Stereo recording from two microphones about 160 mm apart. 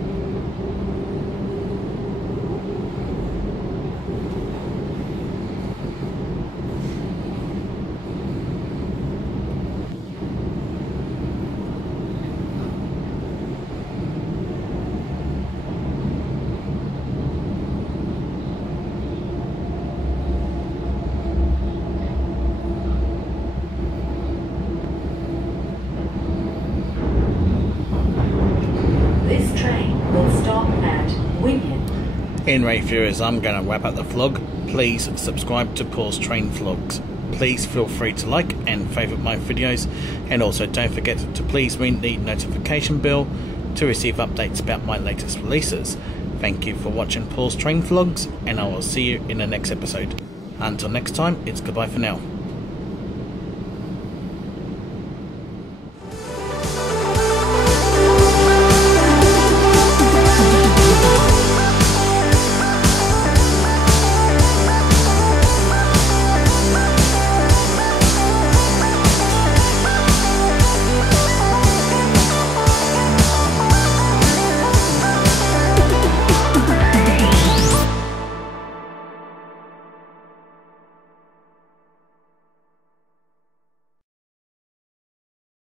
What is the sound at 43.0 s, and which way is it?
Speech, 20° left (ahead or behind).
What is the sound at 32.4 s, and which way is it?
Speech, 20° left (ahead or behind).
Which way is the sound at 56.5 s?
Centre (ahead or behind).